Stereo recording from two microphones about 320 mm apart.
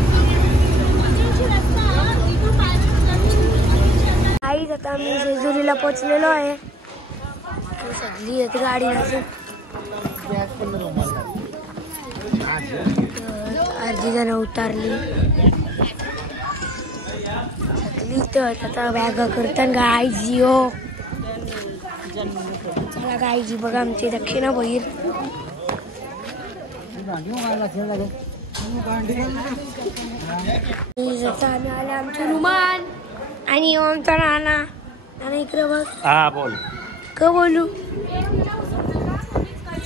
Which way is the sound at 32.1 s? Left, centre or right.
Centre.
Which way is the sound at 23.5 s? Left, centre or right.
Centre.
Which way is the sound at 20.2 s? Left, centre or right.
Centre.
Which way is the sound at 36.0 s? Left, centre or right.
Centre.